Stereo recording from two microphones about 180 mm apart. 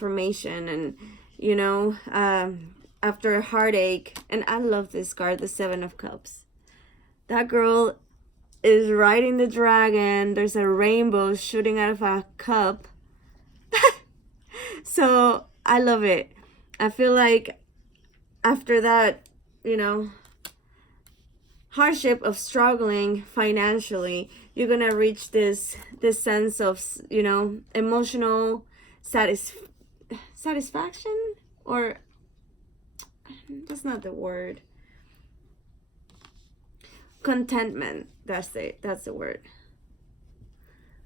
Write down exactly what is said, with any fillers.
transformation, and you know, um, after a heartache. And I love this card, the Seven of Cups. That girl is riding the dragon. There's a rainbow shooting out of a cup. So I love it. I feel like after that, you know, hardship of struggling financially, you're gonna reach this this sense of, you know, emotional satis satisfaction, or that's not the word. Contentment. That's it. That's the word.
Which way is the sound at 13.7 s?
50° right (ahead or behind).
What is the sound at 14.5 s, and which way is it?
Speech, 50° right (ahead or behind).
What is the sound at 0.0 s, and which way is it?
Speech, 45° right (ahead or behind).